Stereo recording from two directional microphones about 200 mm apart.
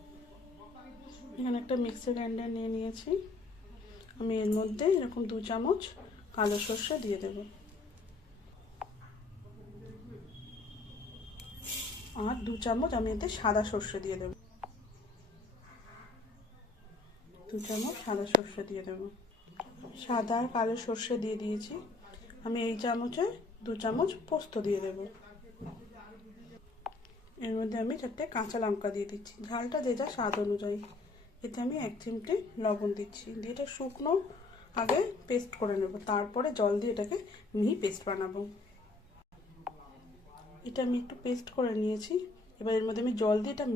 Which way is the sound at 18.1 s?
25° left (ahead or behind).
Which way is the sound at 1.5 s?
25° left (ahead or behind).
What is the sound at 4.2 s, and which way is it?
A woman's voice, 25° left (ahead or behind).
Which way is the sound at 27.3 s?
20° left (ahead or behind).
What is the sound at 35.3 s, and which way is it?
Speech, 25° left (ahead or behind).